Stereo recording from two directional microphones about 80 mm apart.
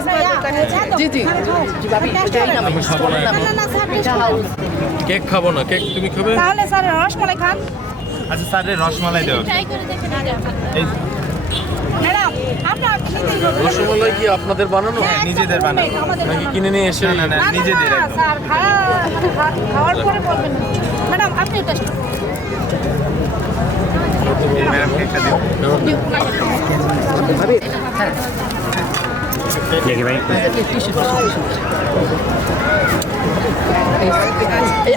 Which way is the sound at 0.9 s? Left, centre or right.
Left.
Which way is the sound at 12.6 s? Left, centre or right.
Right.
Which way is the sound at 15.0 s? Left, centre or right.
Right.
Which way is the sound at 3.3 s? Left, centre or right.
Right.